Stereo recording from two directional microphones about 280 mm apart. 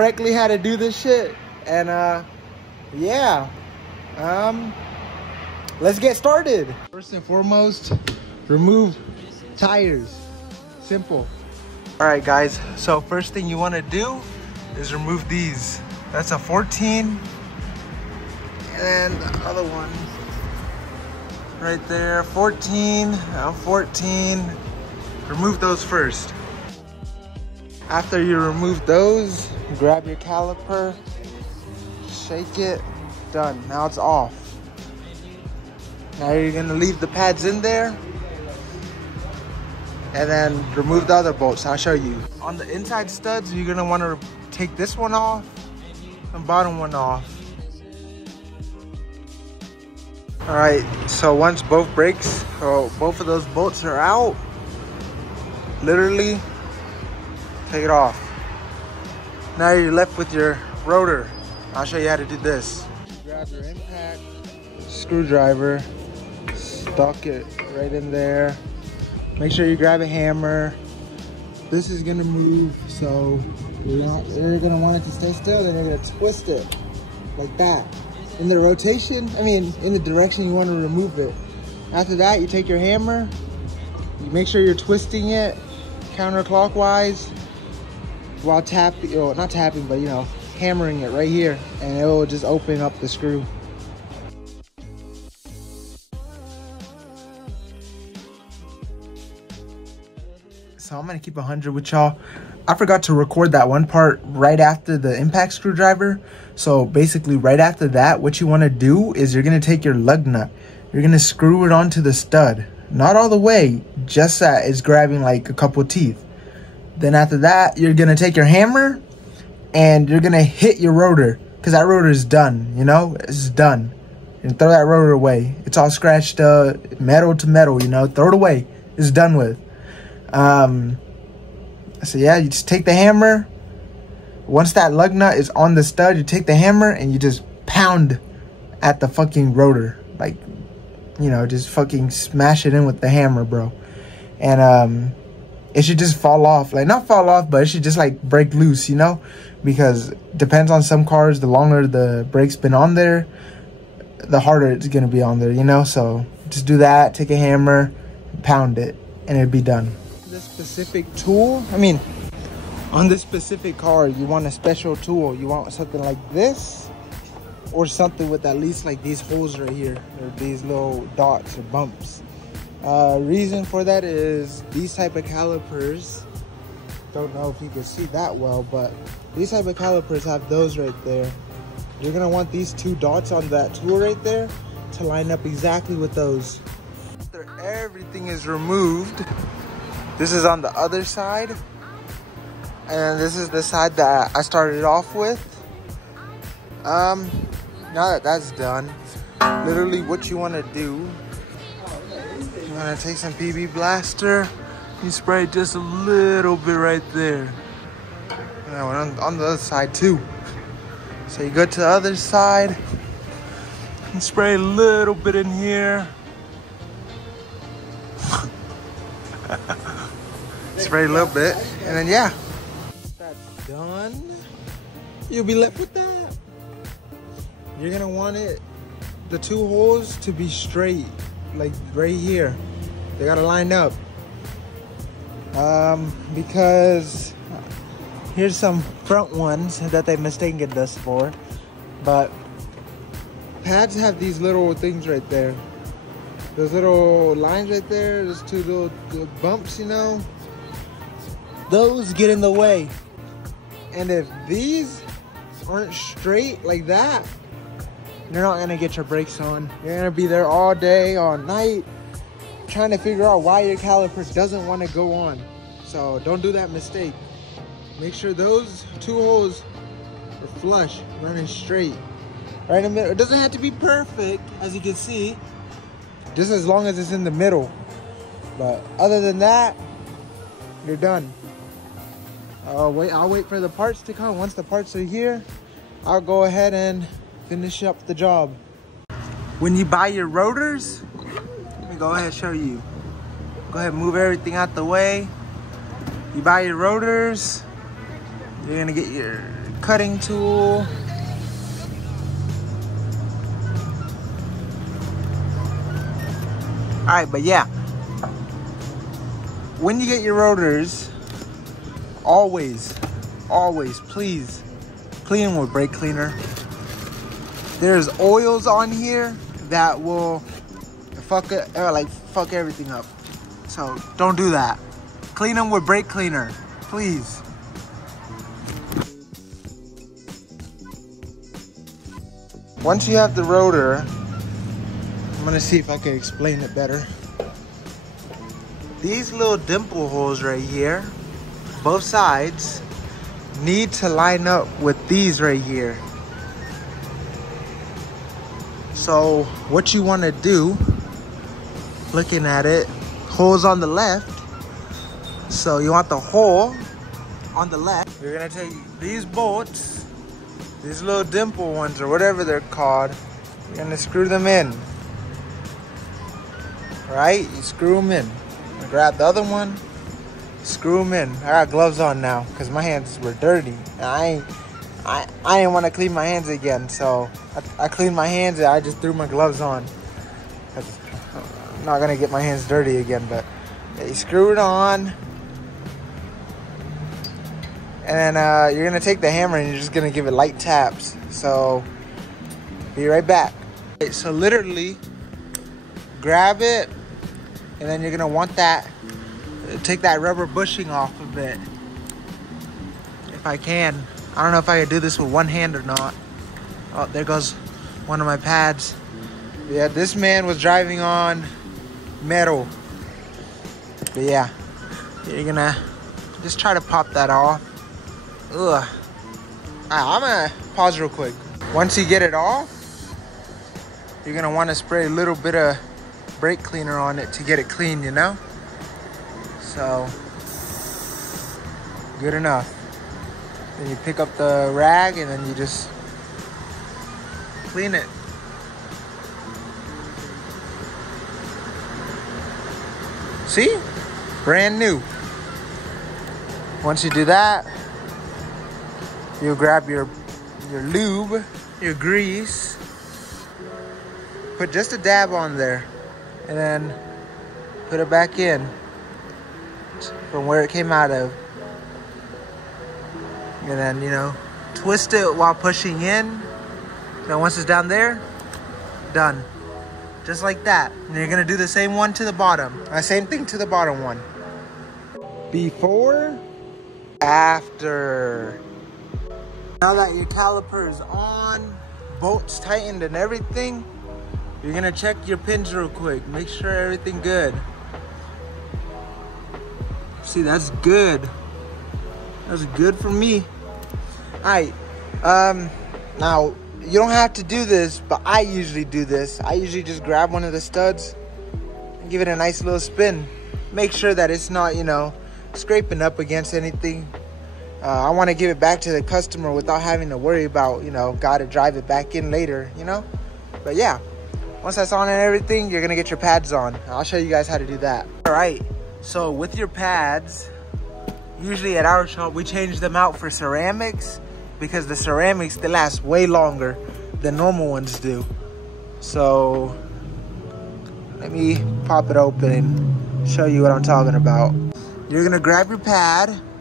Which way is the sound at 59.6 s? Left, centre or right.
Centre.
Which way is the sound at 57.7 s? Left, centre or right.
Centre.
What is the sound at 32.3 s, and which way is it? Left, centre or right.
Speech, left.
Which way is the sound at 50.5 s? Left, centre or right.
Centre.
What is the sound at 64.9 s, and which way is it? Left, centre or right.
Music, centre.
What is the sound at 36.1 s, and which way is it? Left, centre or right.
Speech, centre.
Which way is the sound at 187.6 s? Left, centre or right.
Centre.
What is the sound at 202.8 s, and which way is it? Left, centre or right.
Speech, centre.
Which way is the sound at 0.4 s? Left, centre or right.
Centre.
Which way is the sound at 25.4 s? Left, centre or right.
Centre.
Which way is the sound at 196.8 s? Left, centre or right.
Centre.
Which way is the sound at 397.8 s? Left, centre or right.
Centre.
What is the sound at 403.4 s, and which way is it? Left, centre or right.
Speech, centre.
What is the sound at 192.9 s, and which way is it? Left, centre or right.
Speech, centre.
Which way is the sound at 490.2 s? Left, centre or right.
Centre.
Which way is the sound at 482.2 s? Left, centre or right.
Centre.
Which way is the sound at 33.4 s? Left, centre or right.
Centre.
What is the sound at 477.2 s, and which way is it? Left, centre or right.
A man's voice, centre.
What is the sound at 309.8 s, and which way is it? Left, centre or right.
Speech, centre.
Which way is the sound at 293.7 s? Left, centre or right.
Centre.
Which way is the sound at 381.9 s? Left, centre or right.
Centre.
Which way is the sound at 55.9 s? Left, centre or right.
Centre.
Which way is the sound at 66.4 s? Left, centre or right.
Centre.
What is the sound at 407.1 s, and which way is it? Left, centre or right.
Speech, centre.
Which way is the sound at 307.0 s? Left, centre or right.
Centre.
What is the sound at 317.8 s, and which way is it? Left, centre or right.
Speech, centre.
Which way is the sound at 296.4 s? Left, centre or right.
Centre.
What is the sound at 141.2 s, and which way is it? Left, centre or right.
Speech, centre.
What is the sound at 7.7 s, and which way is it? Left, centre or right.
Speech, centre.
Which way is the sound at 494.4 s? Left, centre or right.
Centre.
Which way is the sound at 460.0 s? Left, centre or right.
Centre.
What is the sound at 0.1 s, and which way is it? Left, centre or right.
A man's voice, centre.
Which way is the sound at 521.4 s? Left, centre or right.
Centre.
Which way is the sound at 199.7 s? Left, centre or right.
Centre.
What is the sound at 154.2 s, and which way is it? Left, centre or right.
A man's voice, centre.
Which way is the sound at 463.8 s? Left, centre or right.
Centre.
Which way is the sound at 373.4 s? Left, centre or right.
Centre.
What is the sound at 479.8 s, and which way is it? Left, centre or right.
Speech, centre.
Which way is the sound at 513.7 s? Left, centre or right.
Centre.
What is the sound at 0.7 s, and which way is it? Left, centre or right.
A man's voice, centre.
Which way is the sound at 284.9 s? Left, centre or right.
Centre.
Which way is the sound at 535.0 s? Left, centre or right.
Centre.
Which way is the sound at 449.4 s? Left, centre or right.
Centre.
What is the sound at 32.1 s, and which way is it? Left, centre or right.
Music, centre.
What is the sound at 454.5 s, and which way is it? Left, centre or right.
Speech, centre.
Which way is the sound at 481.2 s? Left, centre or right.
Centre.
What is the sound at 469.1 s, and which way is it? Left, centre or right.
A man's voice, centre.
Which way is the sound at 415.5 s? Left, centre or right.
Centre.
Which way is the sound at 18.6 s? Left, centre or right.
Centre.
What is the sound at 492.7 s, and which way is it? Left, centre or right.
Speech, centre.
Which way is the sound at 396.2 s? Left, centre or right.
Centre.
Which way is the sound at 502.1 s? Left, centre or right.
Centre.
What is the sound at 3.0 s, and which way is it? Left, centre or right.
A man's voice, centre.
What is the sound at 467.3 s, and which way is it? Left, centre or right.
A man's voice, centre.